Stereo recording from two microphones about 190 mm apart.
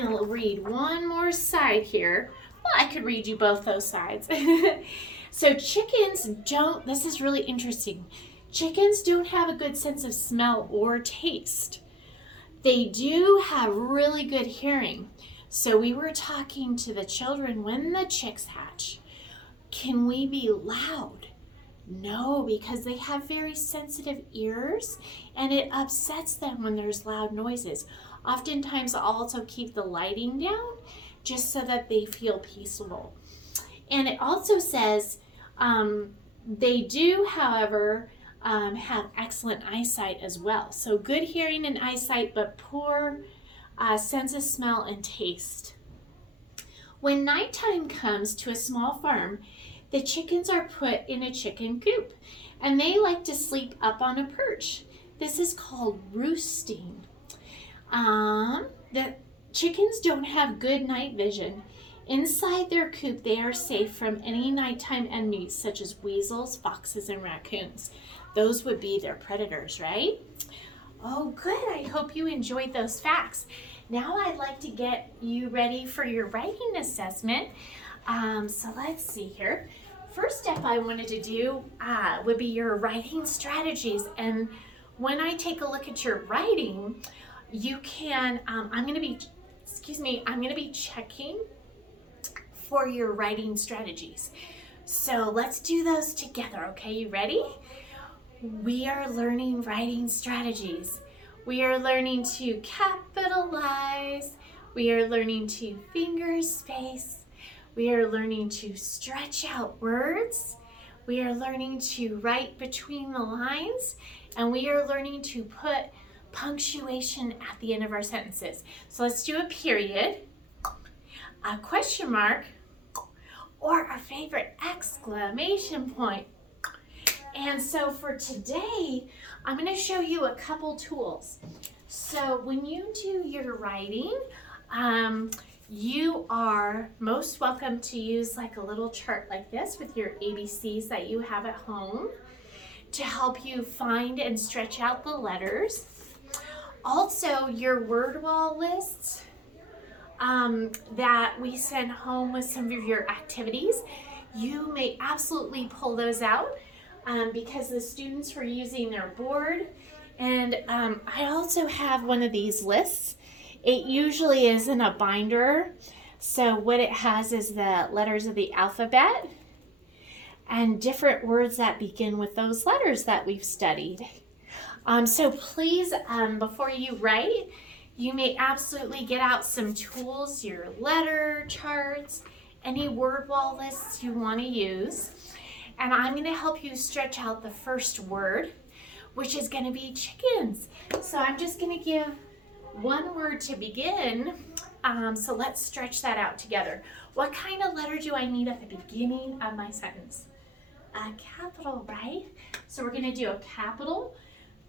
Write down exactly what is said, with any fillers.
I'll read one more side here. Well, I could read you both those sides. So chickens don't, this is really interesting. Chickens don't have a good sense of smell or taste. They do have really good hearing. So we were talking to the children when the chicks hatch. Can we be loud? No, because they have very sensitive ears and it upsets them when there's loud noises. Oftentimes I'll also keep the lighting down just so that they feel peaceful. And it also says um, they do, however, um, have excellent eyesight as well. So good hearing and eyesight, but poor uh, sense of smell and taste. When nighttime comes to a small farm, the chickens are put in a chicken coop and they like to sleep up on a perch. This is called roosting. Um, the chickens don't have good night vision. Inside their coop, they are safe from any nighttime enemies such as weasels, foxes, and raccoons. Those would be their predators, right? Oh, good. I hope you enjoyed those facts. Now I'd like to get you ready for your writing assessment. Um, so let's see here. First step I wanted to do uh, would be your writing strategies. And when I take a look at your writing, you can, um, I'm going to be, excuse me, I'm going to be checking for your writing strategies. So let's do those together, okay? You ready? We are learning writing strategies. We are learning to capitalize. We are learning to finger space. We are learning to stretch out words. We are learning to write between the lines. And we are learning to put punctuation at the end of our sentences. So let's do a period, a question mark, or our favorite exclamation point. And so for today, I'm going to show you a couple tools. So when you do your writing, um, you are most welcome to use like a little chart like this with your A B Cs that you have at home to help you find and stretch out the letters. Also, your word wall lists um, that we send home with some of your activities, you may absolutely pull those out um, because the students were using their board. And um, I also have one of these lists. It usually is in a binder. So what it has is the letters of the alphabet and different words that begin with those letters that we've studied. Um, so please, um, before you write, you may absolutely get out some tools, your letter charts, any word wall lists you want to use. And I'm going to help you stretch out the first word, which is going to be chickens. So I'm just going to give one word to begin. Um, so let's stretch that out together. What kind of letter do I need at the beginning of my sentence? A capital, right? So we're going to do a capital.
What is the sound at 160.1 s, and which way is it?
A woman's voice, 15° right (ahead or behind).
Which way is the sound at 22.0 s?
20° left (ahead or behind).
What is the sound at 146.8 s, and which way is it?
A woman's voice, 5° right (ahead or behind).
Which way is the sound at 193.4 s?
10° right (ahead or behind).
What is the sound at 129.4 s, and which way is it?
A woman's voice, 10° right (ahead or behind).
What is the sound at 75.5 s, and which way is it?
A woman's voice, 5° right (ahead or behind).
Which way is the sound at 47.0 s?
25° left (ahead or behind).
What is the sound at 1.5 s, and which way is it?
A woman's voice, 5° left (ahead or behind).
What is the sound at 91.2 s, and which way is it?
Speech, 5° right (ahead or behind).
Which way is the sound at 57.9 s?
30° left (ahead or behind).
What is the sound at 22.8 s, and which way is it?
A woman's voice, 20° left (ahead or behind).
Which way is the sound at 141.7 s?
25° left (ahead or behind).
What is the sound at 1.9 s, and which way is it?
A woman's voice, 15° left (ahead or behind).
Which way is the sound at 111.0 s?
5° right (ahead or behind).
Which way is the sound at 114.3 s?
5° right (ahead or behind).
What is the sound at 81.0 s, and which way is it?
A woman's voice, 15° right (ahead or behind).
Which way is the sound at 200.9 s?
10° left (ahead or behind).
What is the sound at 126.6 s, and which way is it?
Finger snapping, 5° right (ahead or behind).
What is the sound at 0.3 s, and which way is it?
A woman's voice, 20° left (ahead or behind).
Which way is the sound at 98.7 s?
5° right (ahead or behind).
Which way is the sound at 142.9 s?
Centre (ahead or behind).